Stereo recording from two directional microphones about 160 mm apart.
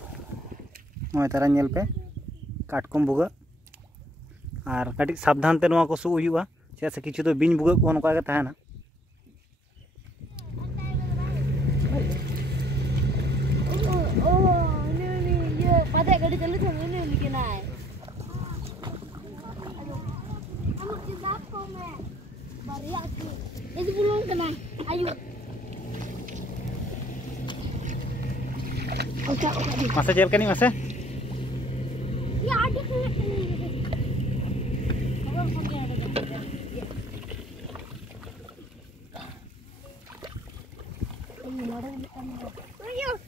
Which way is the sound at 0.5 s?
60° right (ahead or behind).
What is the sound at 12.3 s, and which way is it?
Vehicle, 90° right.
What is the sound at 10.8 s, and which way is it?
Boat, 90° right.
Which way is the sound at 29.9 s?
10° left (ahead or behind).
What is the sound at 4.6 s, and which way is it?
Speech, 10° right (ahead or behind).